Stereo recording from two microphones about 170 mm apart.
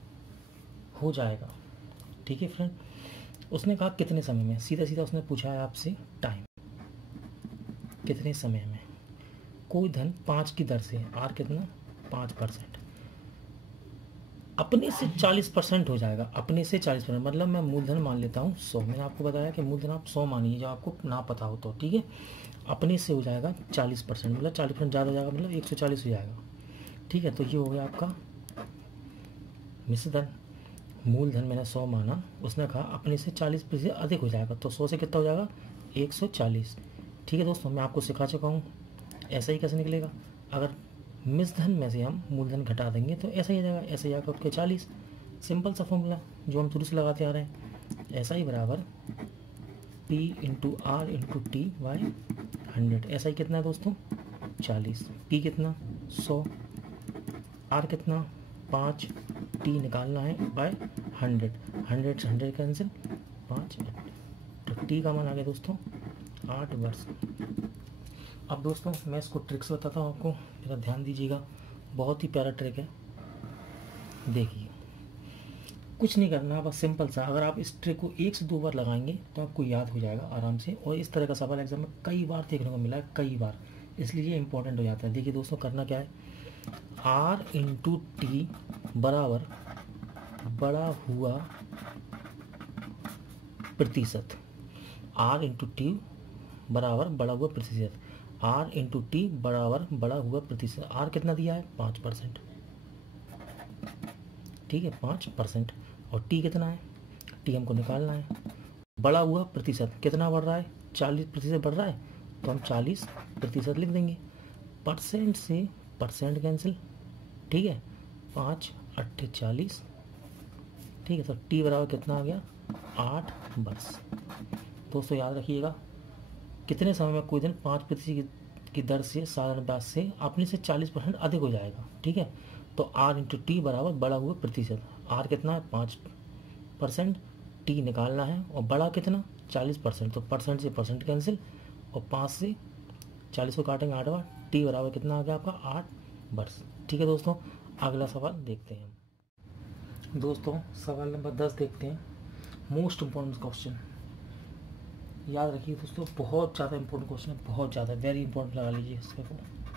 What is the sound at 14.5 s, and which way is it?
Speech, 45° right (ahead or behind).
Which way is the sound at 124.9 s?
40° right (ahead or behind).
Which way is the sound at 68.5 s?
15° right (ahead or behind).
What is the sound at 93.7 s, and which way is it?
Speech, 60° right (ahead or behind).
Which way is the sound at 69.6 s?
30° right (ahead or behind).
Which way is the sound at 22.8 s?
50° right (ahead or behind).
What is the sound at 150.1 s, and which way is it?
Speech, 20° right (ahead or behind).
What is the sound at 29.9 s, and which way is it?
Speech, 40° right (ahead or behind).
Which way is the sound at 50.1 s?
55° right (ahead or behind).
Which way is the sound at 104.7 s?
50° right (ahead or behind).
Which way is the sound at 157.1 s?
35° right (ahead or behind).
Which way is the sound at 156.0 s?
5° right (ahead or behind).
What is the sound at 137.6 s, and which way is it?
Speech, 50° right (ahead or behind).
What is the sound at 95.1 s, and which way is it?
Speech, 40° right (ahead or behind).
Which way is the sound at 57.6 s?
55° right (ahead or behind).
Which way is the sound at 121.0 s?
55° right (ahead or behind).